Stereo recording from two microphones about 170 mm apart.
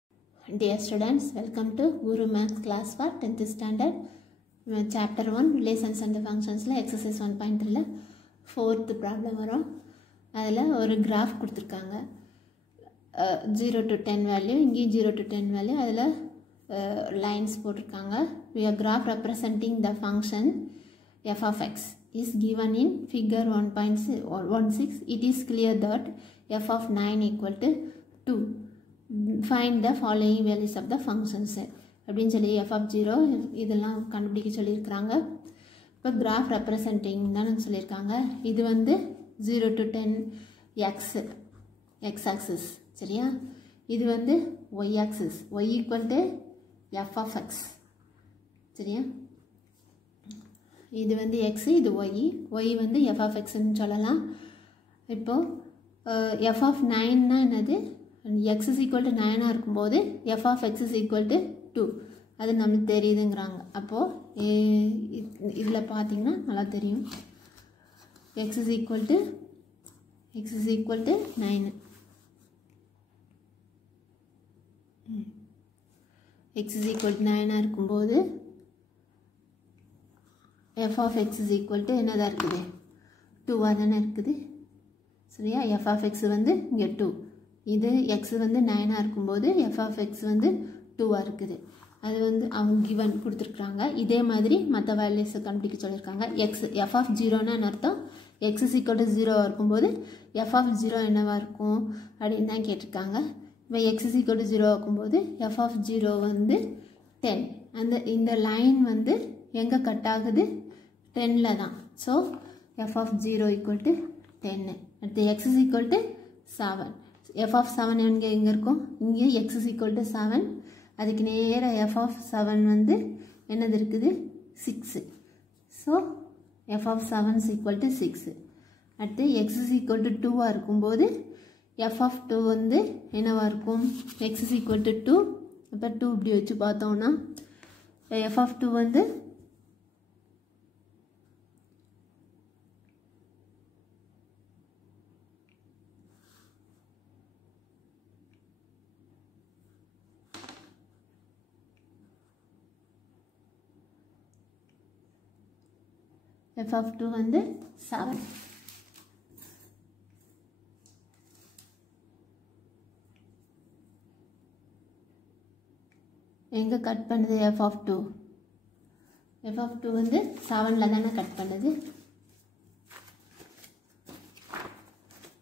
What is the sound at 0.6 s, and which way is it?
A woman's voice, 35° left (ahead or behind).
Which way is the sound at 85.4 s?
15° left (ahead or behind).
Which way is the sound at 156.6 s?
15° left (ahead or behind).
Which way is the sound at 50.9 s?
45° left (ahead or behind).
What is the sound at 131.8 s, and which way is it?
A woman's voice, 20° left (ahead or behind).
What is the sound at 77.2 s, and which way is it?
Speech, 40° left (ahead or behind).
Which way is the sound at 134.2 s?
30° left (ahead or behind).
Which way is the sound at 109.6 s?
20° left (ahead or behind).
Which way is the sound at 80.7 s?
25° left (ahead or behind).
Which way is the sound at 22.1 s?
30° left (ahead or behind).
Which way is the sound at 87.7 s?
20° left (ahead or behind).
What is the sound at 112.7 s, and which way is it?
A woman's voice, 15° left (ahead or behind).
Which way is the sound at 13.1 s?
30° left (ahead or behind).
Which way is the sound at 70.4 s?
20° left (ahead or behind).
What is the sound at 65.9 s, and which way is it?
Speech, 30° left (ahead or behind).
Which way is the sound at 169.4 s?
30° left (ahead or behind).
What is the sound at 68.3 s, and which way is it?
Speech, 25° left (ahead or behind).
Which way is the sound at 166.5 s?
20° left (ahead or behind).